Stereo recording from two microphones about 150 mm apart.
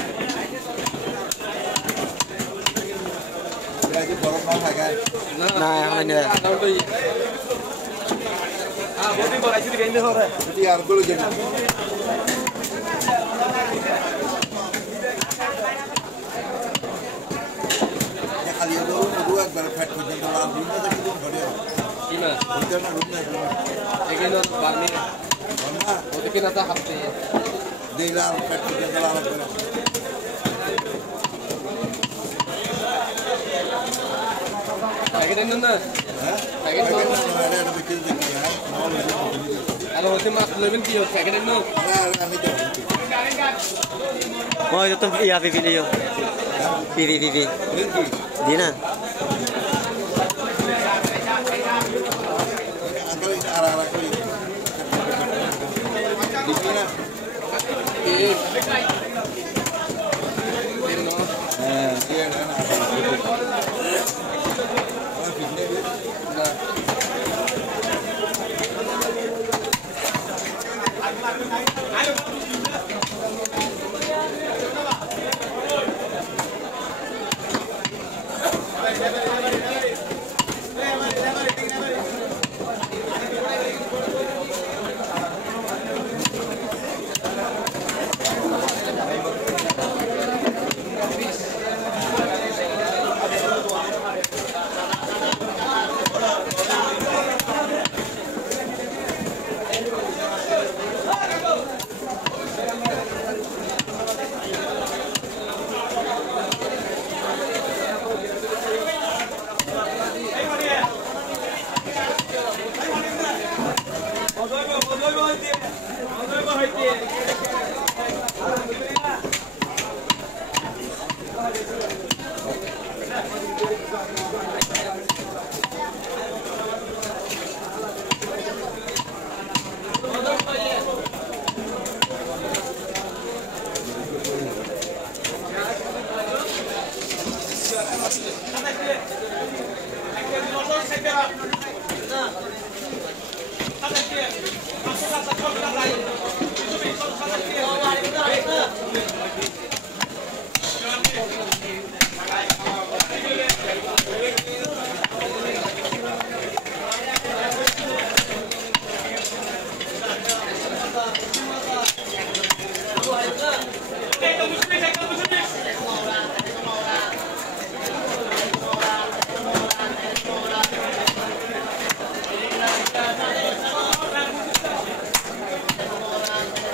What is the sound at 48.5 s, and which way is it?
A man's voice, 20° left (ahead or behind).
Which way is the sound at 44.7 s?
15° left (ahead or behind).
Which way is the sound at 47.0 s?
20° left (ahead or behind).